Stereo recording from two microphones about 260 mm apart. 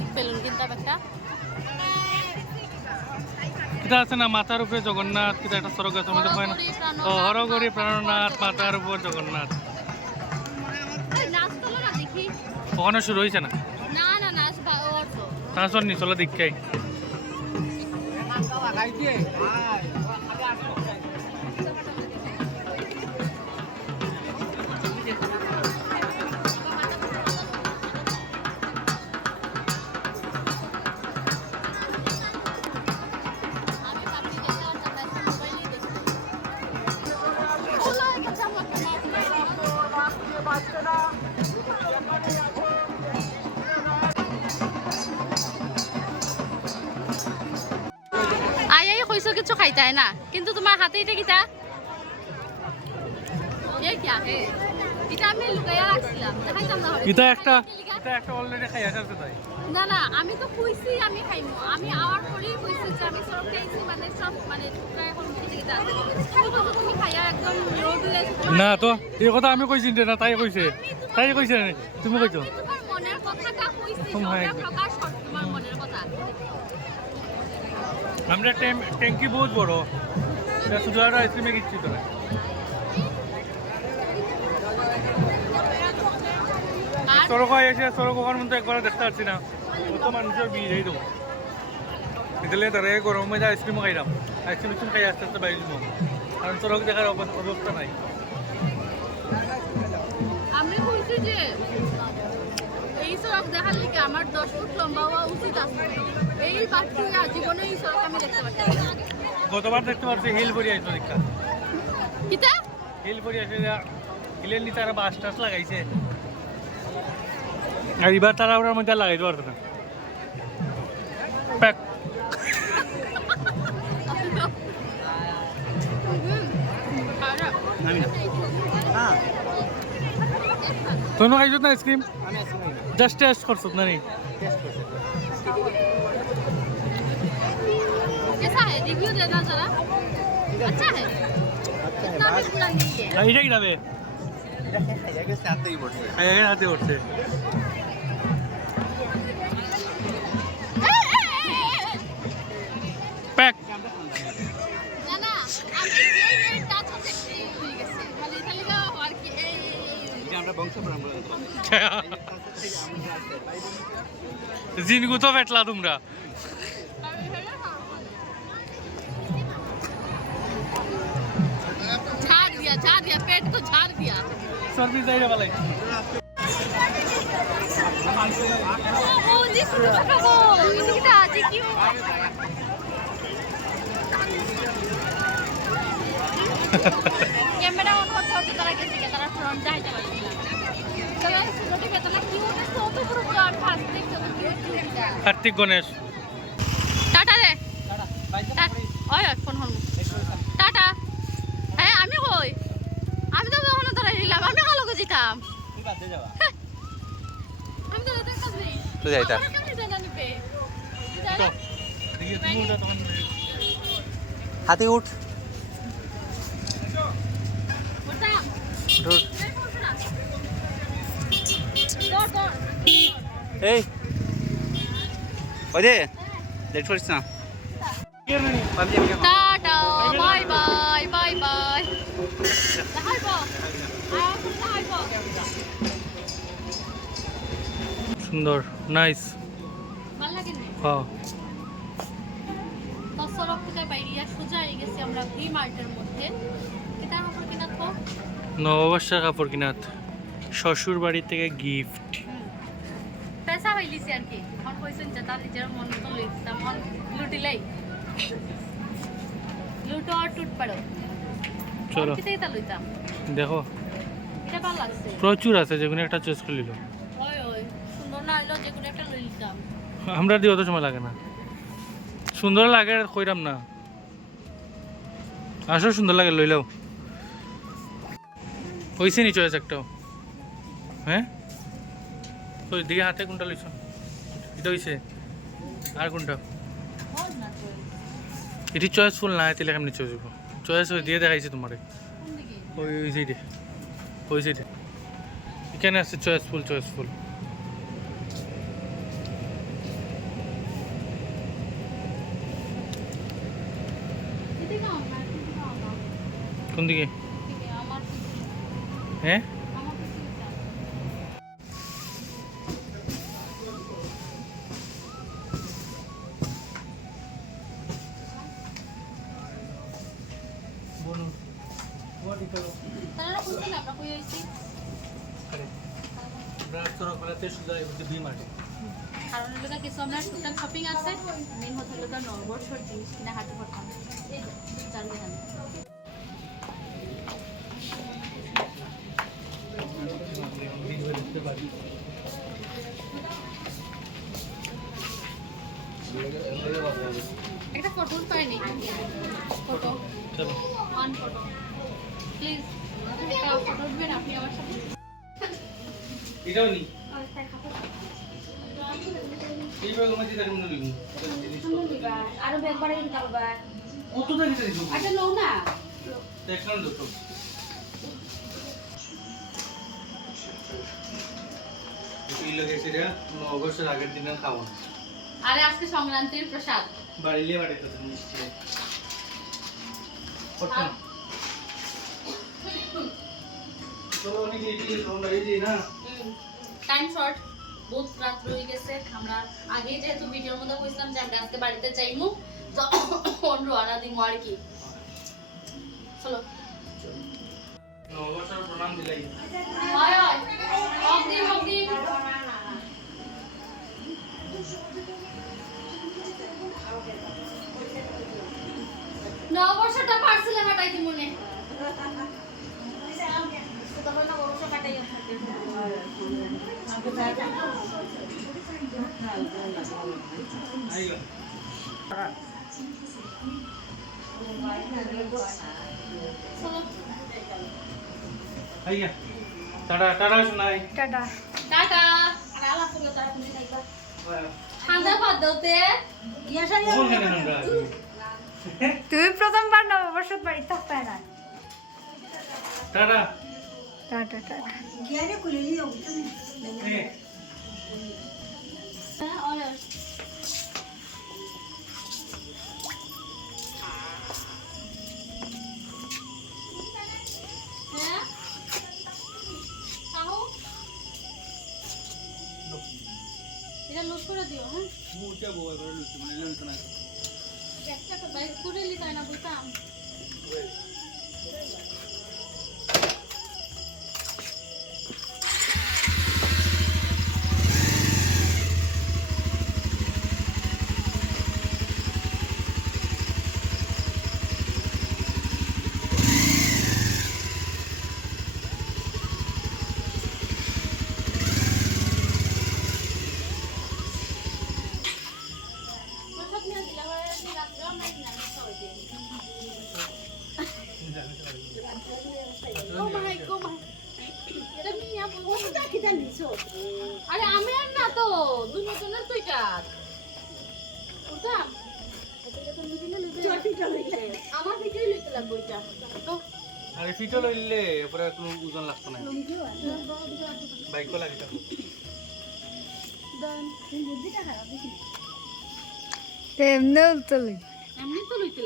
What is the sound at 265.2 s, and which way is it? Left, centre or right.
Speech, centre.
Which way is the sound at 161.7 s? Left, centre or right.
Centre.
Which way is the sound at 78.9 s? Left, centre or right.
Centre.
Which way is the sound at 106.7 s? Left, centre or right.
Centre.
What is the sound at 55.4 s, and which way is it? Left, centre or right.
Speech, left.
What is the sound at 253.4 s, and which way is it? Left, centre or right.
Vehicle, centre.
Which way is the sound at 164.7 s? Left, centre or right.
Centre.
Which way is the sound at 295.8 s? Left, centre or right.
Centre.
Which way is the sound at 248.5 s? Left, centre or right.
Centre.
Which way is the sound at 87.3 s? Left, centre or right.
Centre.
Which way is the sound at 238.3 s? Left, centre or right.
Centre.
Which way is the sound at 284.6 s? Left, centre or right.
Centre.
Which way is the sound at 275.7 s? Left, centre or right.
Centre.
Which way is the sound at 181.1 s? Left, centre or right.
Left.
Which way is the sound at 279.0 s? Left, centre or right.
Centre.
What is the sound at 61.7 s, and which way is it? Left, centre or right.
Speech, centre.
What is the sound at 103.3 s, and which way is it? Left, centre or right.
Speech, centre.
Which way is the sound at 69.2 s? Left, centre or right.
Centre.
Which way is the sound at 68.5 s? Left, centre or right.
Centre.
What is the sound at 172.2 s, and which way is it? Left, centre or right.
Speech, right.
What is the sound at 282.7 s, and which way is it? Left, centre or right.
Speech, centre.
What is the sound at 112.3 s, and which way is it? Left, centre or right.
Speech, right.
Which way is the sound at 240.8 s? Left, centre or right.
Centre.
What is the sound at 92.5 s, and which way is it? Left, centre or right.
Speech, centre.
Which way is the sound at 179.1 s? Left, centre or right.
Left.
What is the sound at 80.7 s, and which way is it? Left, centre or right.
Speech, centre.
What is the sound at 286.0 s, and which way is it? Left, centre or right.
Speech, centre.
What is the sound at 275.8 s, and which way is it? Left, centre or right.
Speech, centre.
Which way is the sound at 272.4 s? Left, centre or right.
Centre.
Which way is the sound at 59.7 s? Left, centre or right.
Centre.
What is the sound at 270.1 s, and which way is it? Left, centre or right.
Speech, centre.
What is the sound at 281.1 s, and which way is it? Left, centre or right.
Speech, centre.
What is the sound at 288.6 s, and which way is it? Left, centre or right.
Speech, centre.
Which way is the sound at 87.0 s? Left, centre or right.
Right.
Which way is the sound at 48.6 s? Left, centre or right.
Centre.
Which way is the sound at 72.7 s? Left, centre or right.
Centre.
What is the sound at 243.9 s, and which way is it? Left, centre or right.
Vehicle, centre.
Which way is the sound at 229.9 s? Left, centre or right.
Centre.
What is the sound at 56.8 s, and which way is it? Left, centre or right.
Speech, centre.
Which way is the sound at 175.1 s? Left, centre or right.
Centre.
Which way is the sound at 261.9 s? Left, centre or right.
Centre.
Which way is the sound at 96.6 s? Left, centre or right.
Centre.